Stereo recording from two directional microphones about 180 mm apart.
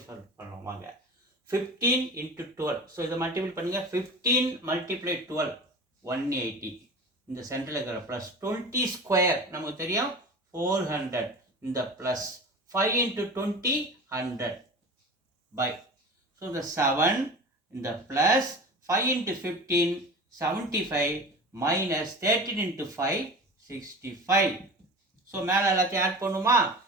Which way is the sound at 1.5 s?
15° right (ahead or behind).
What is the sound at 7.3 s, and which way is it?
Speech, 15° right (ahead or behind).